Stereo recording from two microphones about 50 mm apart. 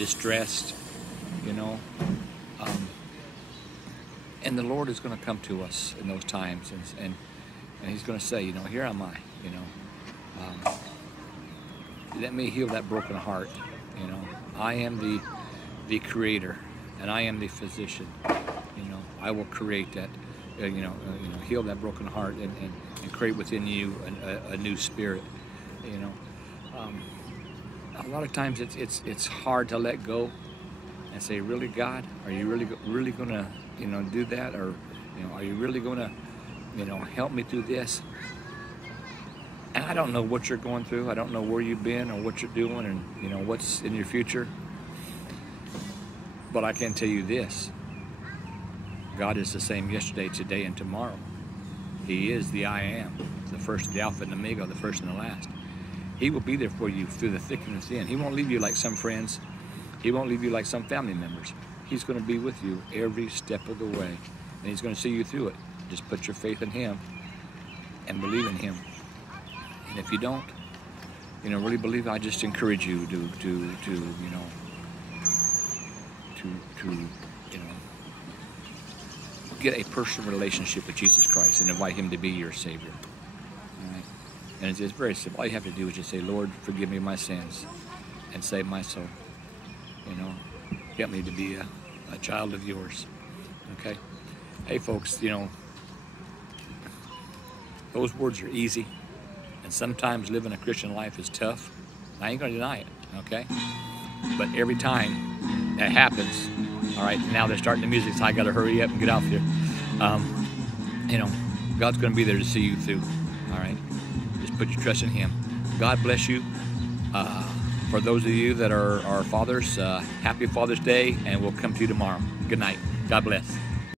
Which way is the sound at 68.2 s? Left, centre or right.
Right.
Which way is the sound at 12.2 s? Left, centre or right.
Centre.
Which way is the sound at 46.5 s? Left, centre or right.
Centre.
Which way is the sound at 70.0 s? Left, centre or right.
Centre.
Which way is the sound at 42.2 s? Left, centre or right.
Centre.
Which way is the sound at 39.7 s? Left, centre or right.
Centre.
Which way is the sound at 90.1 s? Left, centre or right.
Centre.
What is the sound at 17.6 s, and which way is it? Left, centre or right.
Speech, centre.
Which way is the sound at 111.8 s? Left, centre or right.
Centre.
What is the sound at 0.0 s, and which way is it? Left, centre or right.
Speech, centre.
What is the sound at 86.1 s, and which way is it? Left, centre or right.
Speech, centre.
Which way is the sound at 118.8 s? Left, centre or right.
Centre.